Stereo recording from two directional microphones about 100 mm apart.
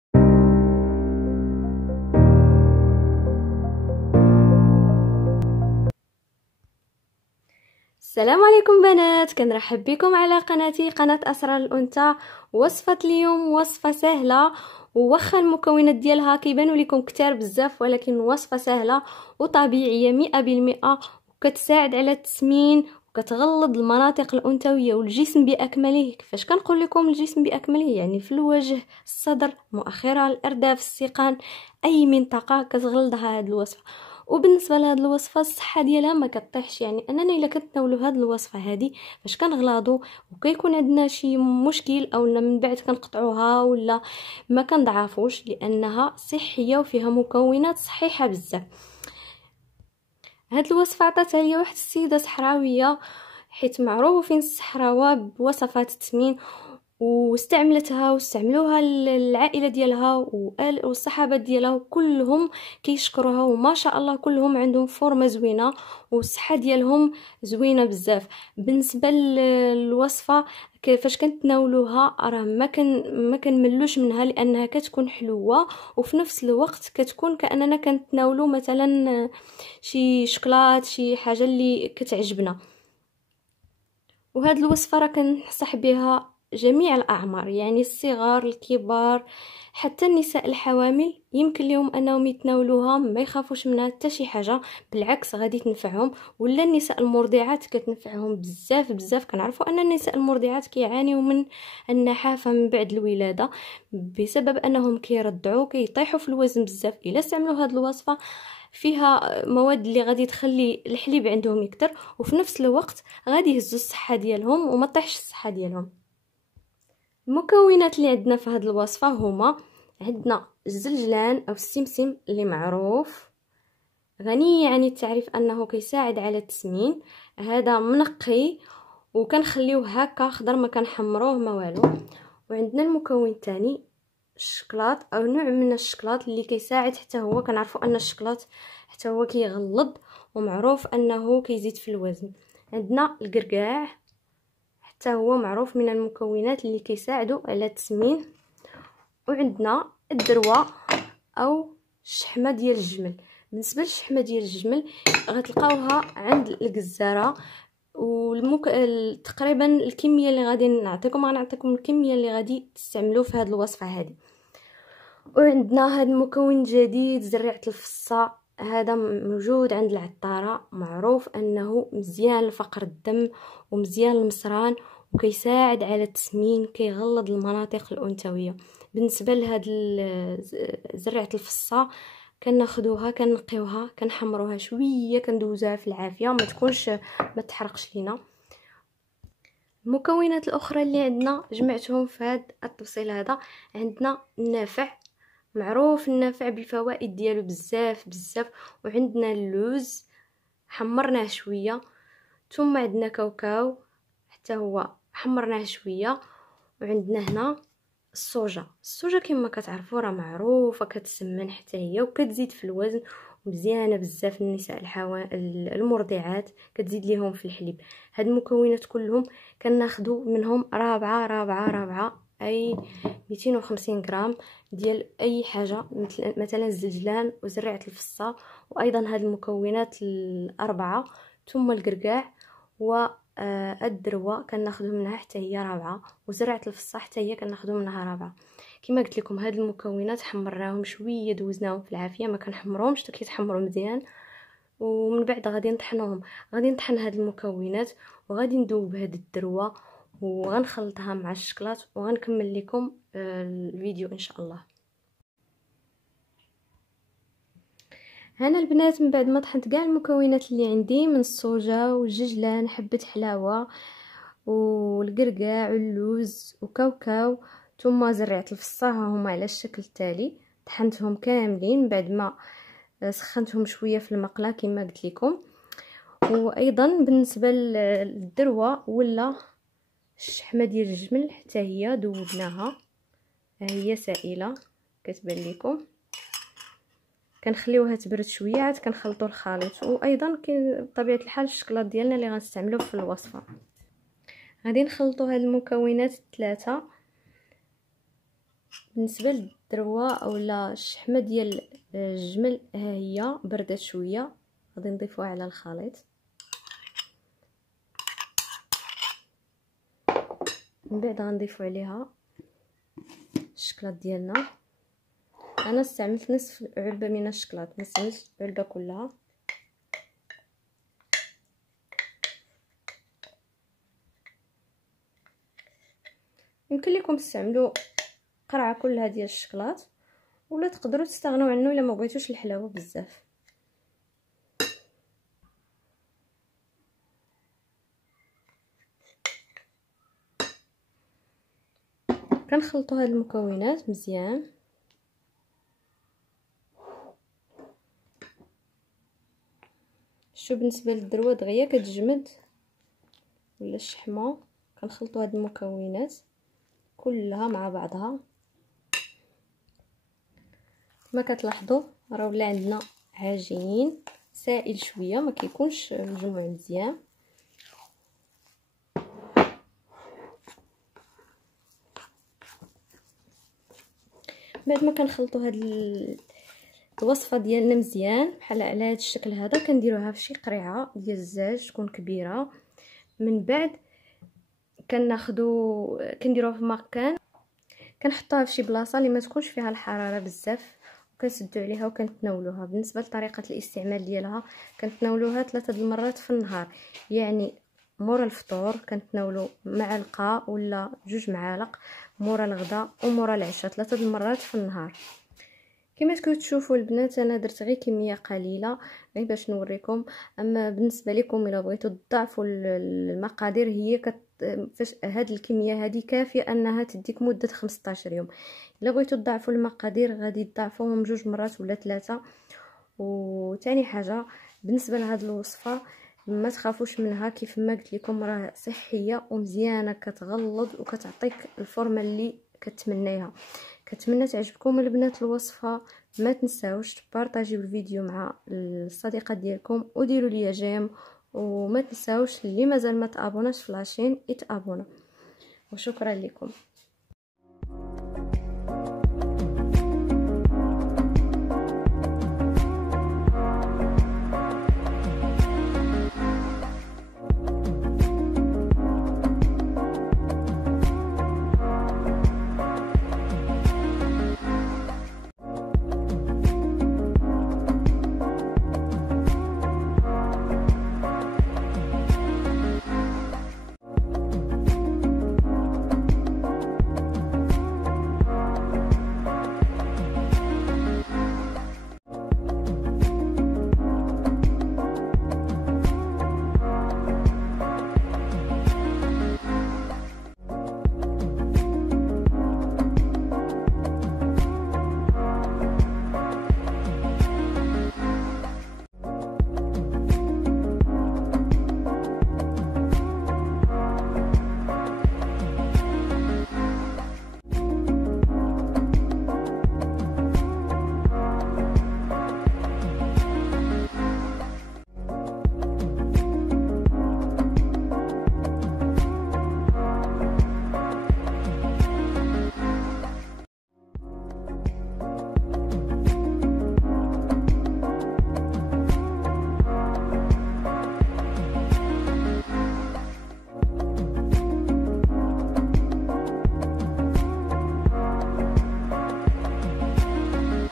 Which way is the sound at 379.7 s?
35° left (ahead or behind).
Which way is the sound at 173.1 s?
75° left (ahead or behind).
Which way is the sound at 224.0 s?
35° left (ahead or behind).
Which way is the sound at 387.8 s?
30° left (ahead or behind).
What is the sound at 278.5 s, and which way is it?
Speech, 20° right (ahead or behind).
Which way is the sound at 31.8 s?
75° left (ahead or behind).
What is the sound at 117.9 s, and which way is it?
Speech, 55° left (ahead or behind).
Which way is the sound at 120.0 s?
40° left (ahead or behind).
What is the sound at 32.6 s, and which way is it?
A woman's voice, 55° left (ahead or behind).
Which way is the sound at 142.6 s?
25° left (ahead or behind).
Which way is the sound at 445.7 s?
45° left (ahead or behind).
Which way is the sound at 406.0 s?
25° left (ahead or behind).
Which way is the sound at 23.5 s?
75° left (ahead or behind).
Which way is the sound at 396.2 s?
25° left (ahead or behind).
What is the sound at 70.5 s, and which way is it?
Speech, 60° left (ahead or behind).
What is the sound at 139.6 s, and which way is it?
Speech, 55° left (ahead or behind).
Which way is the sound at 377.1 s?
70° left (ahead or behind).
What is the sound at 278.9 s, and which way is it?
Speech, 35° right (ahead or behind).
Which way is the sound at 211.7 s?
20° left (ahead or behind).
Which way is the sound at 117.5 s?
40° left (ahead or behind).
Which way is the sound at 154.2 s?
45° left (ahead or behind).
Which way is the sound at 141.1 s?
70° left (ahead or behind).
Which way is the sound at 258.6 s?
50° left (ahead or behind).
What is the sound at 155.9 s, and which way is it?
A woman's voice, 35° left (ahead or behind).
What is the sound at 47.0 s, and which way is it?
Speech, 60° left (ahead or behind).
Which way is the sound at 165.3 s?
35° left (ahead or behind).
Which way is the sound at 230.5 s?
25° left (ahead or behind).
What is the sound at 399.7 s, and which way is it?
Speech, 30° left (ahead or behind).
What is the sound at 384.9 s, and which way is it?
Speech, centre (ahead or behind).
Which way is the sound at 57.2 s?
75° left (ahead or behind).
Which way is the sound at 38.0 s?
75° left (ahead or behind).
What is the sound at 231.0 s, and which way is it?
Speech, 45° left (ahead or behind).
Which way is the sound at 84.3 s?
90° left.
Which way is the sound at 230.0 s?
40° left (ahead or behind).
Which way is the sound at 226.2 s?
25° left (ahead or behind).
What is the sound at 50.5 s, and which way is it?
Speech, 75° left (ahead or behind).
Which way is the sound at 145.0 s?
25° left (ahead or behind).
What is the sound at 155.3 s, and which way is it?
Speech, 60° left (ahead or behind).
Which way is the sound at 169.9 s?
50° left (ahead or behind).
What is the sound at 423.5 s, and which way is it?
Speech, 25° left (ahead or behind).